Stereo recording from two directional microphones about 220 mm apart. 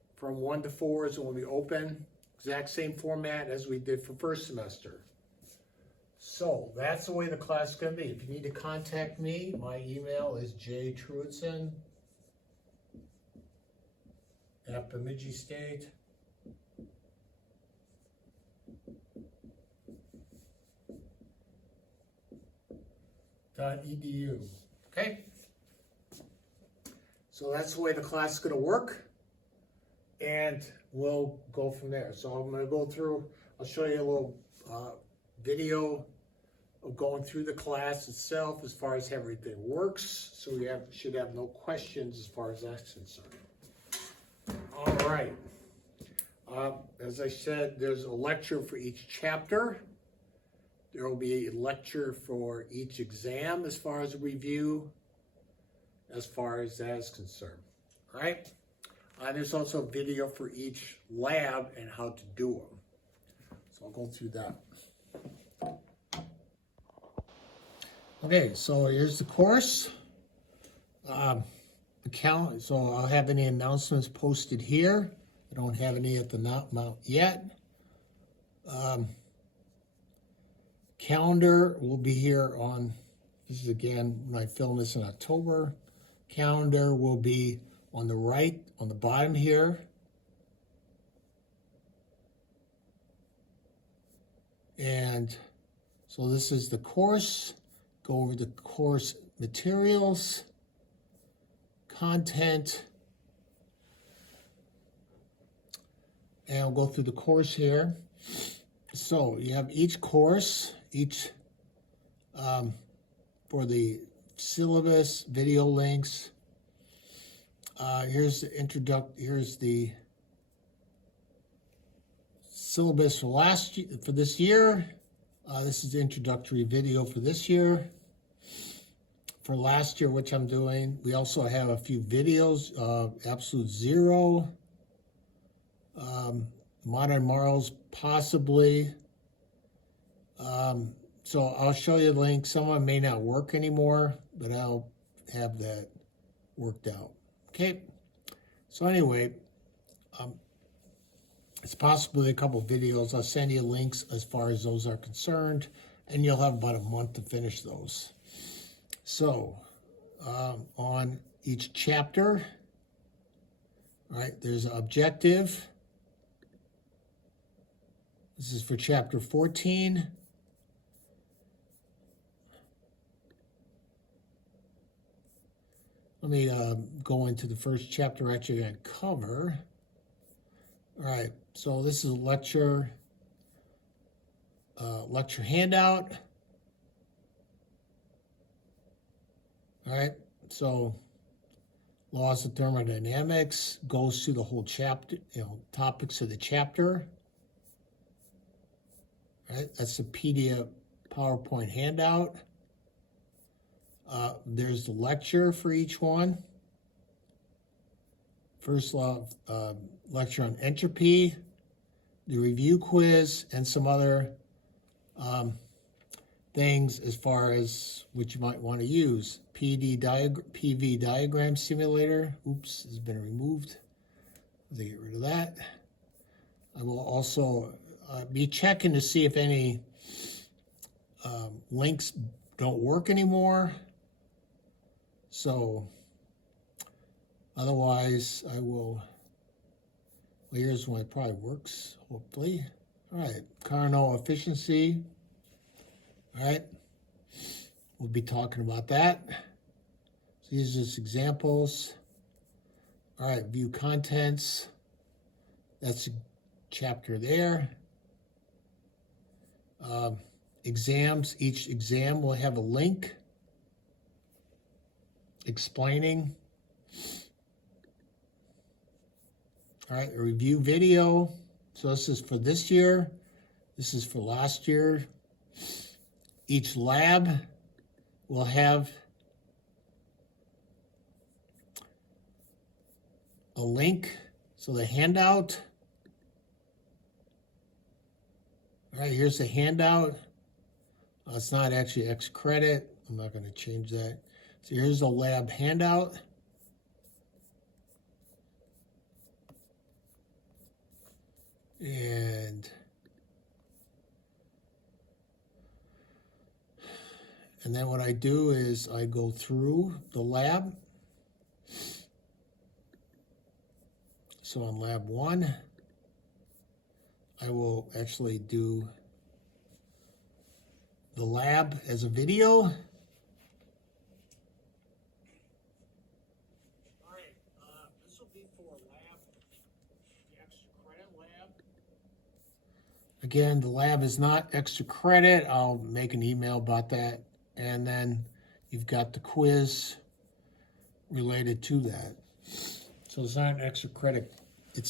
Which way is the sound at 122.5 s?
25° left (ahead or behind).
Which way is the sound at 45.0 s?
Centre (ahead or behind).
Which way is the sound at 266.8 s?
20° left (ahead or behind).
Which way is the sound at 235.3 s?
25° left (ahead or behind).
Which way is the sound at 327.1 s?
10° left (ahead or behind).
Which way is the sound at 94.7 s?
25° left (ahead or behind).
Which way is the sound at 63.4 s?
15° left (ahead or behind).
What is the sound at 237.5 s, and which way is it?
Speech, 25° left (ahead or behind).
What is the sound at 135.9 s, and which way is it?
Speech, 25° left (ahead or behind).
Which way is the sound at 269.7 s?
25° left (ahead or behind).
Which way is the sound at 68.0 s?
25° left (ahead or behind).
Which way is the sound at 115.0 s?
25° left (ahead or behind).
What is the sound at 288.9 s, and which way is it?
Speech, 25° left (ahead or behind).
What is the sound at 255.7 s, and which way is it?
Speech, 25° left (ahead or behind).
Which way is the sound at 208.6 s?
25° left (ahead or behind).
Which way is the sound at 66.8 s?
20° left (ahead or behind).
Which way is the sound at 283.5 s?
25° left (ahead or behind).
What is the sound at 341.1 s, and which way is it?
Speech, 25° left (ahead or behind).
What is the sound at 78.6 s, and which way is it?
Speech, 25° left (ahead or behind).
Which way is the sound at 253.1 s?
25° left (ahead or behind).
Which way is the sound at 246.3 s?
25° left (ahead or behind).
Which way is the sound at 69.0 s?
25° left (ahead or behind).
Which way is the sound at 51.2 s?
5° left (ahead or behind).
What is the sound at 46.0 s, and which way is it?
Speech, centre (ahead or behind).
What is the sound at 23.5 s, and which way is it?
Speech, 10° left (ahead or behind).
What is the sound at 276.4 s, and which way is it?
Speech, 20° left (ahead or behind).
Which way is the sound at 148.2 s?
25° left (ahead or behind).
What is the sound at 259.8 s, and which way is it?
Speech, 25° left (ahead or behind).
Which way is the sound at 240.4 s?
25° left (ahead or behind).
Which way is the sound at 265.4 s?
25° left (ahead or behind).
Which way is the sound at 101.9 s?
25° left (ahead or behind).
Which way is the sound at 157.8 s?
25° left (ahead or behind).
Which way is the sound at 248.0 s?
25° left (ahead or behind).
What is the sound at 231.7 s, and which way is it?
Speech, 25° left (ahead or behind).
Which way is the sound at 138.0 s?
25° left (ahead or behind).